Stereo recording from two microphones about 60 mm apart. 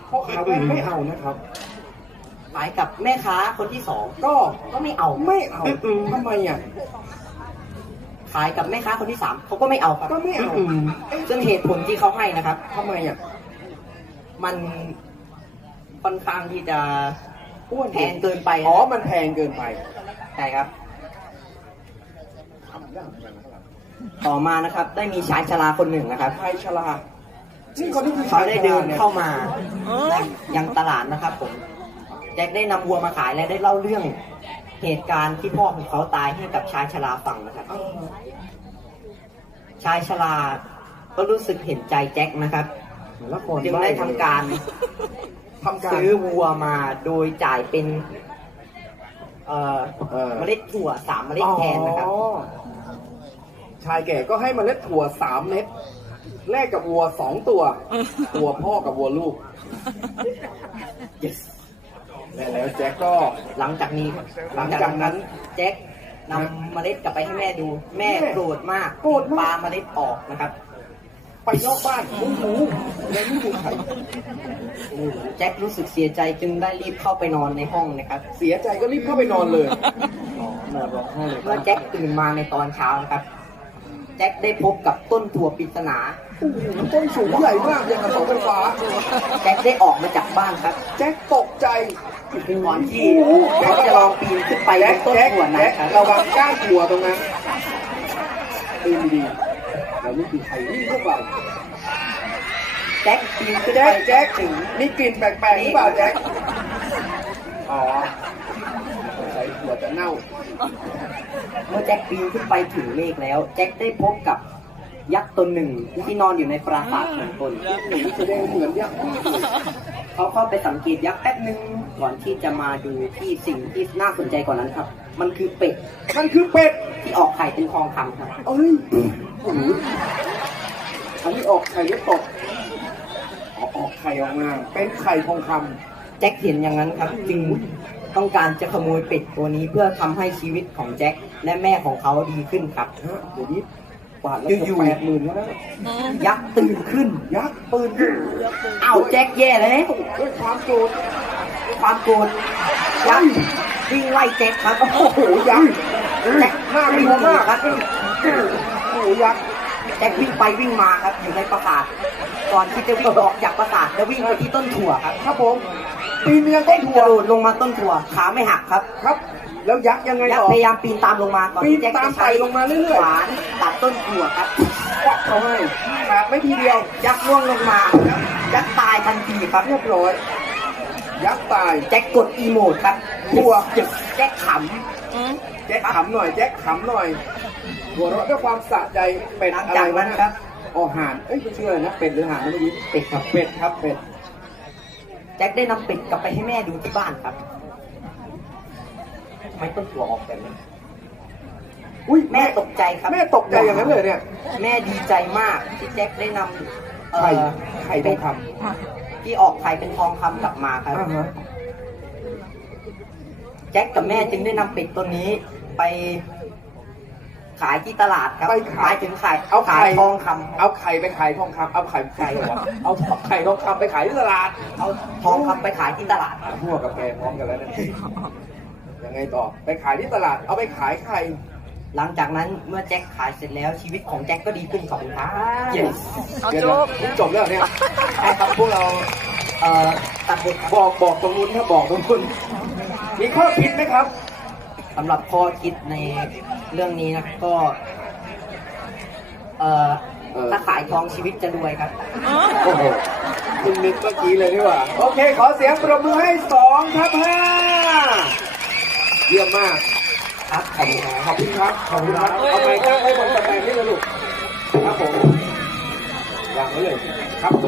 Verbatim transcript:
พ่อค้าแว่นไม่เอานะครับหมายกับแม่ค้าคนที่สองก็ก็ไม่เอาไม่เอาทำไมอ่ะขายกับแม่ค้าคนที่สามเขาก็ไม่เอาครับก็ไม่เอาซึ่งเหตุผลที่เขาให้นะครับทำไมอ่ะมันค่อนข้างที่จะแพงเกินไปอ๋อมันแพงเกินไปใช่ครับต่อมานะครับได้มีชายชราคนหนึ่งนะครับชายชราเขาได้เดินเข้ามายังตลาดนะครับผมแจ็คได้นำวัวมาขายและได้เล่าเรื่องเหตุการณ์ที่พ่อของเขาตายให้กับชายชราฟังนะครับชายชราก็รู้สึกเห็นใจแจ็คนะครับจึงได้ทำการซื้อวัวมาโดยจ่ายเป็นเอ่อเมล็ดถั่วสามเมล็ดแทนนะครับชายแก่ก็ให้เมล็ดถั่วสามเม็ดแลกกับวัวสองตัววัวพ่อกับวัวลูก yes. แล้วแจ็คก็หลังจากนี้หลังจากนั้นแจ็คนำเมล็ดกลับไปให้แม่ดูแม่โกรธมากโกรธปาเมล็ดออกนะครับไปนอกบ้านหมูหมูแล้วไม่ดูไข่แจ็ครู้สึกเสียใจจึงได้รีบเข้าไปนอนในห้องนะครับเสียใจก็รีบเข้าไปนอนเลยนอนร้องไห้เมื่อแจ็คตื่นมาในตอนเช้านะครับแจ็คได้พบกับต้นถั่วปริศนาต้นสูงใหญ่มากอย่างกับเสาไฟฟ้าแจ็คได้ออกมาจากบ้านครับแจ็คตกใจก่อนที่เขาจะลองปีนขึ้นไปบนต้นถั่วนะครับระวังก้านถั่วตรงนั้นปีนดีๆแล้วนี่คือไข่วิ่งเข้าไปแจ็คปีนขึ้นไปแจ็คถึงมีกลิ่นแปลกๆหรือเปล่าแจ็คอ๋อใส่ถั่วจะเน่าเมื่อแจ็คปีนขึ้นไปถึงเมฆแล้วแจ็คได้พบกับยักษ์ตนหนึ่งที่นอนอยู่ในปราสาทของตนแสดงเหมือนยักษ์เขาเข้าไปสังเกตยักษ์แป๊บนึงก่อนที่จะมาดูที่สิ่งที่น่าสนใจกว่านั้นครับมันคือเป็ดมันคือเป็ดที่ออกไข่เป็นทองคำครับเอ้ยอันนี้ออกไข่แล้วตกออกไข่ออกมาเป็นไข่ทองคำแจ็คเห็นอย่างนั้นครับจึงต้องการจะขโมยเป็ดตัวนี้เพื่อทำให้ชีวิตของแจ็คและแม่ของเขาดีขึ้นครับเดี๋ยวนี้บาทละแปดหมื่นแล้วยักษ์ตื่นขึ้นยักษ์ตื่นขึ้นอ้าวแจ็คแย่เลยด้วยความโกรธความโกรธยักษ์วิ่งไล่แจ็คครับโอ้โหยักษ์แจ็คหน้าวิ่งมากครับโอ้โหยักษ์แจ็ควิ่งไปวิ่งมาครับอยู่ในปราสาทก่อนที่จะวิ่งออกจากปราสาทแล้ววิ่งไปที่ต้นถั่วครับครับผมปีนยังต้นถั่วลงมาต้นถั่วขาไม่หักครับครับแล้วยักษ์ยังไงยักษ์พยายามปีนตามลงมาปีนตามไปลงมาเรื่อยๆขวานตัดต้นถั่วครับควักเขาให้ครับไม่ทีเดียวยักษ์ล่วงลงมายักษ์ตายทันทีครับเรียบร้อยยักษ์ตายแจ็คกดอีโมดครับถั่วแจ็คขำแจ็คขำหน่อยแจ็คขำหน่อยหัวเราะด้วยความสะใจเป็นอะไรวะครับอ๋อห่านเอ้ยไม่เชื่อนะเป็ดหรือห่านนะเมื่อกี้เป็ดครับเป็ดครับเป็ดแจ็คได้นำเป็ดกลับไปให้แม่ดูที่บ้านครับไม่ต้นถั่วออกแบบนี้อุ้ยแม่ตกใจครับแม่ตกใจอย่างนั้นเลยเนี่ยแม่ดีใจมากที่แจ็คได้นำไข่ไข่ทองคำที่ออกไข่เป็นทองคำกลับมาครับแจ็คกับแม่จึงได้นำเป็ดตัวนี้ไปขายที่ตลาดครับไปขายถึงขายเอาขายทองคำเอาไข่ไปขายทองคำเอาไข่ไข่เอาไข่ทองคำไปขายที่ตลาดเอาทองคำไปขายที่ตลาดพวกกับแกพร้อมกันแล้วเนี่ยยังไงต่อไปขายที่ตลาดเอาไปขายไข่หลังจากนั้นเมื่อแจ็คขายเสร็จแล้วชีวิตของแจ็คก็ดีขึ้นขอบคุณครับ yes จบจบแล้วเนี่ยใช่ครับพวกเราเอ่อตัดบทบอกบอกตรงนู้นถ้าบอกตรงนู้นมีข้อคิดไหมครับสำหรับข้อคิดในเรื่องนี้นะก็เอ่อถ้าขายทองชีวิตจะรวยครับโอ้โหคุณนึกเมื่อกี้เลยนี่หว่าโอเคขอเสียงปรบมือให้สองครับห้าเยี่ยมมากครับขอบคุณครับขอบคุณครับเอาไปครับให้บนสแตนนี่เลยลูกครับผมวางไว้เลยครับ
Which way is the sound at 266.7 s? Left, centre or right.
Left.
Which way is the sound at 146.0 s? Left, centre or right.
Centre.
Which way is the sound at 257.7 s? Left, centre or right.
Left.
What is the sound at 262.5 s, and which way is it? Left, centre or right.
A woman's voice, centre.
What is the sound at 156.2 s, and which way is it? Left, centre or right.
Speech, centre.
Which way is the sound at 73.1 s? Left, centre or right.
Right.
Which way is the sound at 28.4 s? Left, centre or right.
Centre.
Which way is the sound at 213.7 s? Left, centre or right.
Centre.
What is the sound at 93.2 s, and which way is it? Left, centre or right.
Speech, right.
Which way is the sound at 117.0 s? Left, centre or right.
Right.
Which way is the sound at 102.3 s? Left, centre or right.
Centre.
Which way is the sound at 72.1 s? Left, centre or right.
Right.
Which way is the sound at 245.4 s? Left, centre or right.
Centre.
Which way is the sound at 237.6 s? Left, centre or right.
Right.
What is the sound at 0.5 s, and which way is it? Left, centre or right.
A man's voice, centre.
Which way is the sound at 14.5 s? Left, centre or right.
Centre.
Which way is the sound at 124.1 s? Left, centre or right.
Centre.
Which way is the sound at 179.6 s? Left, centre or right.
Centre.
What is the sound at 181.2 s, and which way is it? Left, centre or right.
Speech, centre.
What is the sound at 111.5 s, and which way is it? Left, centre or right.
A woman's voice, centre.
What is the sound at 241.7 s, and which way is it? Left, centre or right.
Speech, left.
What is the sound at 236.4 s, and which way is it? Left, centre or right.
Speech, right.